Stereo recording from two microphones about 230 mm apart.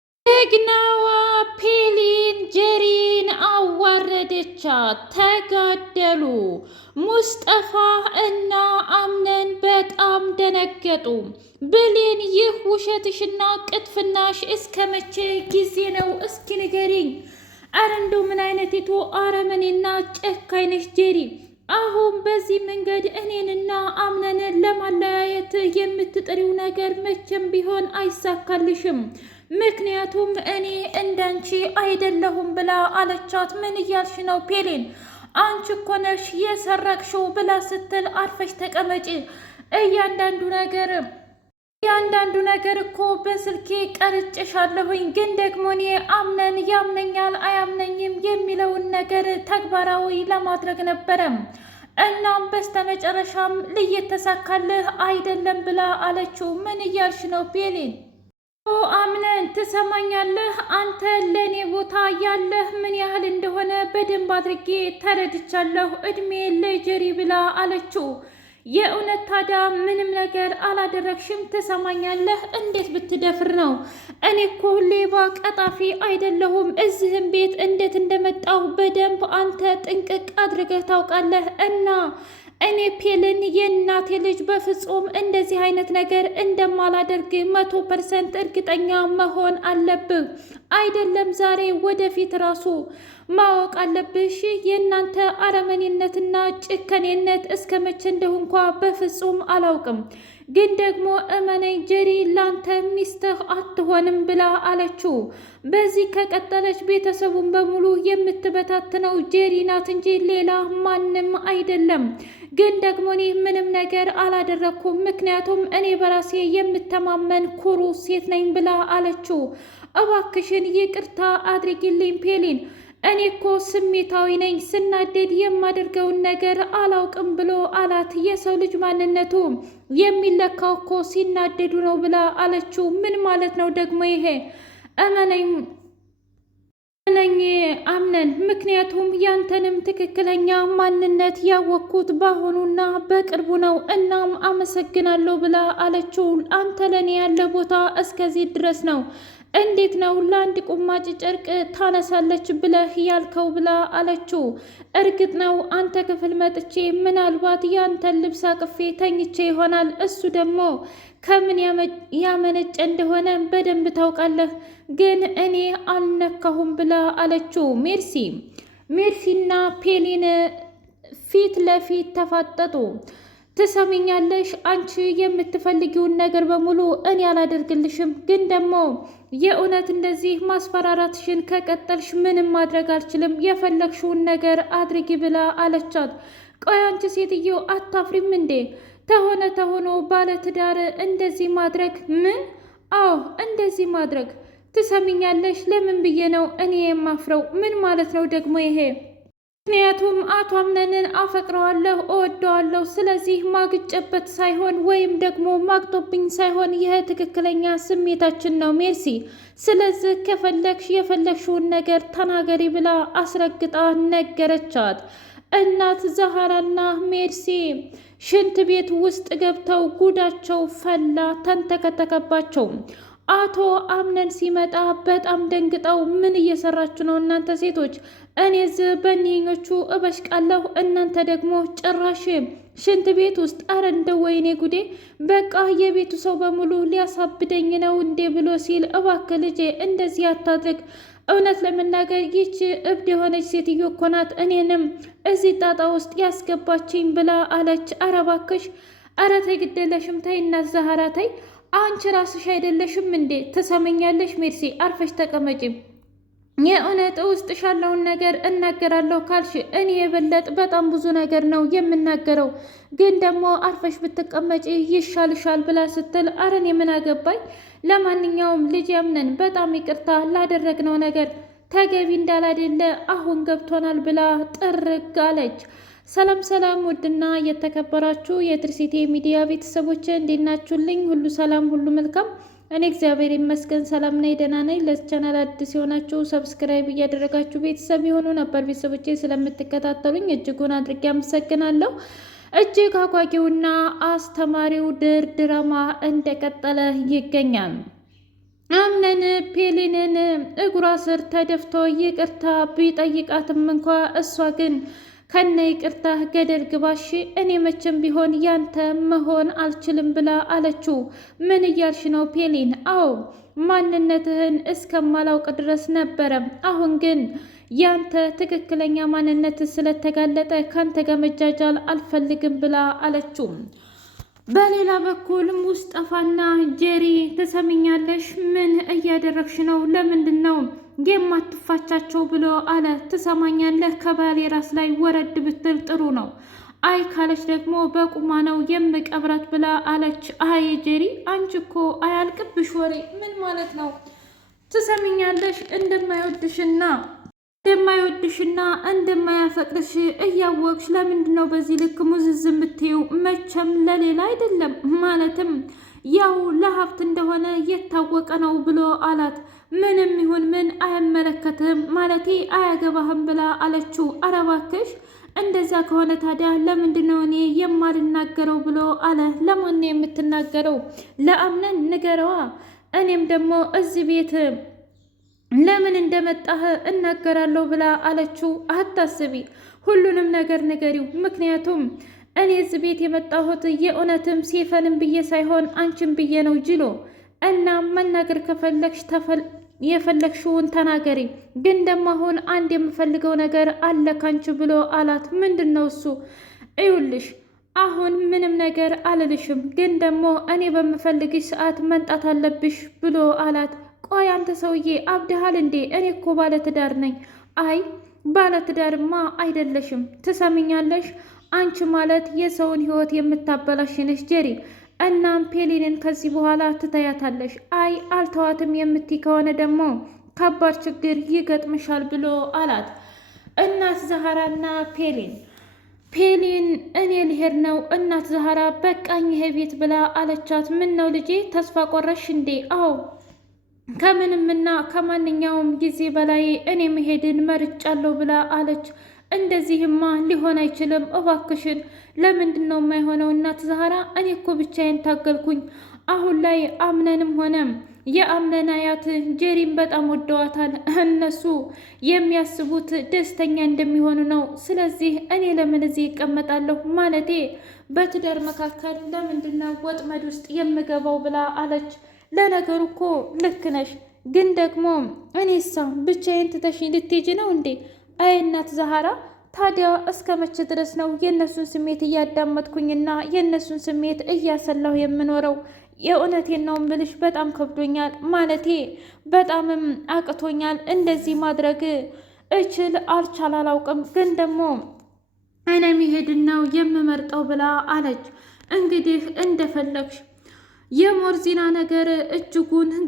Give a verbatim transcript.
ጀግናዋ ፔሊን ጀሪን አዋረደቻት። ተጋደሉ። ሙስጠፋ እና አምነን በጣም ደነገጡ። ብሌን ይህ ውሸትሽና ቅጥፍናሽ እስከ መቼ ጊዜ ነው? እስኪ ንገሪኝ። አረ እንደው ምን አይነቲቱ አረመኔና ጨካኝ ነሽ ጀሪ! አሁን በዚህ መንገድ እኔንና አምነንን ለማለያየት የምትጥሪው ነገር መቼም ቢሆን አይሳካልሽም። ምክንያቱም እኔ እንዳንቺ አይደለሁም ብላ አለቻት። ምን እያልሽ ነው ፔሊን? አንቺ እኮ ነሽ የሰረቅሽው ብላ ስትል አርፈሽ ተቀመጪ። እያንዳንዱ ነገር እያንዳንዱ ነገር እኮ በስልኬ ቀርጬሻለሁኝ። ግን ደግሞ እኔ አምነን ያምነኛል አያምነኝም የሚለውን ነገር ተግባራዊ ለማድረግ ነበረም። እናም በስተመጨረሻም ልየተሳካልህ አይደለም ብላ አለችው። ምን እያልሽ ነው ፔሊን? ኦ አምነን ትሰማኛለህ? አንተ ለእኔ ቦታ ያለህ ምን ያህል እንደሆነ በደንብ አድርጌ ተረድቻለሁ። እድሜ ለጀሪ ብላ አለችው። የእውነት ታዲያ ምንም ነገር አላደረግሽም? ትሰማኛለህ? እንዴት ብትደፍር ነው? እኔ እኮ ሌባ ቀጣፊ አይደለሁም። እዚህም ቤት እንዴት እንደመጣሁ በደንብ አንተ ጥንቅቅ አድርገህ ታውቃለህ። እና እኔ ፔልን የእናቴ ልጅ በፍጹም እንደዚህ አይነት ነገር እንደማላደርግ መቶ ፐርሰንት እርግጠኛ መሆን አለብህ። አይደለም ዛሬ ወደፊት ራሱ ማወቅ አለብሽ። የእናንተ አረመኔነትና ጭከኔነት እስከ መቼ እንደሁ እንኳ በፍጹም አላውቅም። ግን ደግሞ እመነኝ ጀሪ ላንተ ሚስትህ አትሆንም ብላ አለችው። በዚህ ከቀጠለች ቤተሰቡን በሙሉ የምትበታትነው ጀሪ ናት እንጂ ሌላ ማንም አይደለም። ግን ደግሞ እኔ ምንም ነገር አላደረኩም፣ ምክንያቱም እኔ በራሴ የምተማመን ኩሩ ሴት ነኝ ብላ አለችው። እባክሽን ይቅርታ አድርጊልኝ ፔሊን፣ እኔ እኮ ስሜታዊ ነኝ፣ ስናደድ የማደርገውን ነገር አላውቅም ብሎ አላት። የሰው ልጅ ማንነቱ የሚለካው እኮ ሲናደዱ ነው ብላ አለችው። ምን ማለት ነው ደግሞ ይሄ? እመነኝ እመነኝ አምነን፣ ምክንያቱም ያንተንም ትክክለኛ ማንነት ያወቅኩት በአሁኑና በቅርቡ ነው። እናም አመሰግናለሁ ብላ አለችው። አንተ ለኔ ያለ ቦታ እስከዚህ ድረስ ነው። እንዴት ነው ለአንድ ቁማጭ ጨርቅ ታነሳለች ብለህ ያልከው ብላ አለችው። እርግጥ ነው አንተ ክፍል መጥቼ ምናልባት ያንተን ልብስ አቅፌ ተኝቼ ይሆናል። እሱ ደግሞ ከምን ያመነጨ እንደሆነ በደንብ ታውቃለህ። ግን እኔ አልነካሁም ብላ አለችው። ሜርሲ ሜርሲና ፔሊን ፊት ለፊት ተፋጠጡ። ትሰሚኛለሽ? አንቺ የምትፈልጊውን ነገር በሙሉ እኔ አላደርግልሽም። ግን ደግሞ የእውነት እንደዚህ ማስፈራራትሽን ከቀጠልሽ ምንም ማድረግ አልችልም። የፈለግሽውን ነገር አድርጊ ብላ አለቻት። ቆይ አንቺ ሴትዮ አታፍሪም እንዴ? ተሆነ ተሆኖ ባለትዳር እንደዚህ ማድረግ ምን? አዎ እንደዚህ ማድረግ። ትሰሚኛለሽ? ለምን ብዬ ነው እኔ የማፍረው? ምን ማለት ነው ደግሞ ይሄ? ምክንያቱም አቶ አምነንን አፈቅረዋለሁ፣ እወደዋለሁ። ስለዚህ ማግጨበት ሳይሆን ወይም ደግሞ ማግጦብኝ ሳይሆን ይህ ትክክለኛ ስሜታችን ነው ሜርሲ። ስለዚህ ከፈለግሽ የፈለግሽውን ነገር ተናገሪ ብላ አስረግጣ ነገረቻት። እናት ዛሃራና ሜርሲ ሽንት ቤት ውስጥ ገብተው ጉዳቸው ፈላ፣ ተንተከተከባቸው። አቶ አምነን ሲመጣ በጣም ደንግጠው ምን እየሰራችሁ ነው እናንተ ሴቶች? እኔ ዝ በእኒኞቹ እበሽቃለሁ፣ እናንተ ደግሞ ጭራሽ ሽንት ቤት ውስጥ። አረ እንደው ወይኔ ጉዴ! በቃ የቤቱ ሰው በሙሉ ሊያሳብደኝ ነው እንዴ ብሎ ሲል፣ እባክህ ልጄ እንደዚህ አታድርግ። እውነት ለመናገር ይች እብድ የሆነች ሴትዮ እኮ ናት እኔንም እዚህ ጣጣ ውስጥ ያስገባችኝ ብላ አለች። አረ እባክሽ፣ አረ ተይ ግደለሽም፣ ተይ እናት ዛሃራ ተይ። አንቺ ራስሽ አይደለሽም እንዴ? ትሰመኛለሽ ሜርሲ፣ አርፈሽ ተቀመጪ። የእውነት ውስጥሽ ያለውን ነገር እናገራለሁ ካልሽ እኔ የበለጥ በጣም ብዙ ነገር ነው የምናገረው፣ ግን ደግሞ አርፈሽ ብትቀመጪ ይሻልሻል ብላ ስትል አረ እኔ ምን አገባኝ፣ ለማንኛውም ልጅ ያምነን በጣም ይቅርታ ላደረግነው ነገር ተገቢ እንዳላደለ አሁን ገብቶናል ብላ ጥርግ አለች። ሰላም ሰላም! ውድና የተከበራችሁ የትርሲቴ ሚዲያ ቤተሰቦች እንዴት ናችሁልኝ? ሁሉ ሰላም፣ ሁሉ መልካም። እኔ እግዚአብሔር ይመስገን ሰላም ነኝ፣ ደህና ነኝ። ለዚህ ቻናል አዲስ የሆናችሁ ሰብስክራይብ እያደረጋችሁ ቤተሰብ የሆኑ ነበር ቤተሰቦቼ ስለምትከታተሉኝ እጅጉን አድርጌ አመሰግናለሁ። እጅግ አጓጊውና አስተማሪው ድር ድራማ እንደቀጠለ ይገኛል። አምነን ፔሊንን እግሯ ስር ተደፍቶ ይቅርታ ቢጠይቃትም እንኳ እሷ ግን ከነ ይቅርታ ገደል ግባሽ፣ እኔ መቼም ቢሆን ያንተ መሆን አልችልም ብላ አለችው። ምን እያልሽ ነው ፔሊን? አዎ ማንነትህን እስከማላውቅ ድረስ ነበረ። አሁን ግን ያንተ ትክክለኛ ማንነት ስለተጋለጠ ካንተ ጋር መጃጃል አልፈልግም ብላ አለችው። በሌላ በኩል ሙስጠፋና ጄሪ ትሰሚኛለሽ? ምን እያደረግሽ ነው? ለምንድን ነው የማትፋቻቸው ብሎ አለ። ትሰማኛለህ? ከባሌ ራስ ላይ ወረድ ብትል ጥሩ ነው። አይ ካለች ደግሞ በቁማ ነው የምቀብራት ብላ አለች። አይ ጄሪ አንቺ እኮ አያልቅብሽ ወሬ። ምን ማለት ነው? ትሰሚኛለሽ? እንደማይወድሽና እንደማይወድሽና እንደማያፈቅርሽ እያወቅሽ ለምንድን ነው በዚህ ልክ ሙዝዝ የምትይው? መቼም ለሌላ አይደለም፣ ማለትም ያው ለሀብት እንደሆነ የታወቀ ነው ብሎ አላት። ምንም ይሁን ምን አይመለከትህም፣ ማለቴ አያገባህም ብላ አለችው። ኧረ እባክሽ እንደዛ ከሆነ ታዲያ ለምንድን ነው እኔ የማልናገረው ብሎ አለ። ለማን ነው የምትናገረው? ለአምነን ንገረዋ። እኔም ደግሞ እዚህ ቤት ለምን እንደመጣህ እናገራለሁ ብላ አለችው። አታስቢ፣ ሁሉንም ነገር ንገሪው። ምክንያቱም እኔ እዚህ ቤት የመጣሁት የእውነትም ሴፈንም ብዬ ሳይሆን አንቺን ብዬ ነው ጅሎ። እና መናገር ከፈለግሽ የፈለግሽውን ተናገሪ፣ ግን ደግሞ አሁን አንድ የምፈልገው ነገር አለ ካንቺ ብሎ አላት። ምንድን ነው እሱ? እዩልሽ አሁን ምንም ነገር አልልሽም፣ ግን ደግሞ እኔ በምፈልግሽ ሰዓት መምጣት አለብሽ ብሎ አላት። ቆይ አንተ ሰውዬ አብድሃል እንዴ? እኔ እኮ ባለትዳር ነኝ። አይ ባለትዳርማ አይደለሽም። ትሰሚኛለሽ? አንቺ ማለት የሰውን ሕይወት የምታበላሽ ነሽ ጄሪ። እናም ፔሊንን ከዚህ በኋላ ትተያታለሽ። አይ አልተዋትም የምትይ ከሆነ ደግሞ ከባድ ችግር ይገጥምሻል ብሎ አላት። እናት ዛህራና ፔሊን ፔሊን እኔ ልሄድ ነው እናት ዛህራ በቃኝ ይሄ ቤት ብላ አለቻት። ምን ነው ልጄ ተስፋ ቆረሽ እንዴ? አዎ ከምንምና ከማንኛውም ጊዜ በላይ እኔ መሄድን መርጫለሁ ብላ አለች። እንደዚህማ ሊሆን አይችልም፣ እባክሽን ለምንድን ነው የማይሆነው እናት ዛህራ? እኔ እኮ ብቻዬን ታገልኩኝ። አሁን ላይ አምነንም ሆነ የአምነን አያት ጄሪን በጣም ወደዋታል። እነሱ የሚያስቡት ደስተኛ እንደሚሆኑ ነው። ስለዚህ እኔ ለምን እዚህ ይቀመጣለሁ? ማለቴ በትዳር መካከል ለምንድን ነው ወጥመድ ውስጥ የምገባው ብላ አለች። ለነገሩ እኮ ልክ ነሽ፣ ግን ደግሞ እኔሳ ብቻዬን ትተሽኝ ልትሄጂ ነው እንዴ? አይ እናት ዛህራ ታዲያ እስከ መቼ ድረስ ነው የእነሱን ስሜት እያዳመጥኩኝና የእነሱን ስሜት እያሰላሁ የምኖረው? የእውነቴን ነው እምልሽ በጣም ከብዶኛል፣ ማለቴ በጣምም አቅቶኛል። እንደዚህ ማድረግ እችል አልቻል አላውቅም፣ ግን ደግሞ እኔ መሄድን ነው የምመርጠው ብላ አለች። እንግዲህ እንደፈለግሽ የሞርዚና ነገር እጅጉን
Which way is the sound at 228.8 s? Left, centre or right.
Centre.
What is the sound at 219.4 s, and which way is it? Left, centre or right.
A woman's voice, centre.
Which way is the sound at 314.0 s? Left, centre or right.
Centre.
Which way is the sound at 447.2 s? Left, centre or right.
Centre.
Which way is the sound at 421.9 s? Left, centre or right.
Centre.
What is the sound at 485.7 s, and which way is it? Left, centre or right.
A woman's voice, centre.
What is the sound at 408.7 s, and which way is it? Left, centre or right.
Speech, centre.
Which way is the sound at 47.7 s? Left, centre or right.
Centre.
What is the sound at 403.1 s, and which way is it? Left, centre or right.
Speech, centre.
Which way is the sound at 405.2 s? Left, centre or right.
Right.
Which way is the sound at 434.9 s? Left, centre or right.
Centre.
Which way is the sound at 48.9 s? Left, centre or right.
Centre.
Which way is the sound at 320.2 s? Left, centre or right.
Right.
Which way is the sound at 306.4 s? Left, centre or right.
Centre.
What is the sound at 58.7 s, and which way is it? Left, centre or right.
Speech, centre.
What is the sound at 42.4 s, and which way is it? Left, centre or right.
A woman's voice, centre.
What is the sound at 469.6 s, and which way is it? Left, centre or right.
A woman's voice, centre.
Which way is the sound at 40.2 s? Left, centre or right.
Centre.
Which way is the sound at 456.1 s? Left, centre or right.
Centre.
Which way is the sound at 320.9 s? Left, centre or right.
Centre.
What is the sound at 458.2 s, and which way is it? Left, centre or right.
A woman's voice, centre.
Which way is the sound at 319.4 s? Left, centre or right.
Centre.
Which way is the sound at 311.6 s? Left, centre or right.
Right.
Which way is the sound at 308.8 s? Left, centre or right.
Centre.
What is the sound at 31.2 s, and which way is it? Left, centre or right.
A woman's voice, centre.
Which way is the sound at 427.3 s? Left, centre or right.
Centre.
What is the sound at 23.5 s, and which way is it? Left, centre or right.
Child singing, centre.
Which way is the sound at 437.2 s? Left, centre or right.
Centre.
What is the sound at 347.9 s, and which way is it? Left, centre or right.
Speech, centre.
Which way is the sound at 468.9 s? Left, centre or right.
Centre.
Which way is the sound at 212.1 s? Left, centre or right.
Centre.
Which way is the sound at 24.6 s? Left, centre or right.
Centre.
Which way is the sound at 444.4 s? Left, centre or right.
Centre.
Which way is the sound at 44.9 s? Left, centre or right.
Centre.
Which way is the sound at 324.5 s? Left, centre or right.
Centre.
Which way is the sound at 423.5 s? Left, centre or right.
Centre.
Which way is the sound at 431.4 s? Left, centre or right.
Centre.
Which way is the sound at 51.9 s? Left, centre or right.
Centre.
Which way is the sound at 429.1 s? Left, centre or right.
Centre.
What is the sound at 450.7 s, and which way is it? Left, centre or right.
Speech, centre.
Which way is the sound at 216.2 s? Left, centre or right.
Centre.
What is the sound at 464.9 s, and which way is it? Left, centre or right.
A woman's voice, centre.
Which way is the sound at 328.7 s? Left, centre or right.
Centre.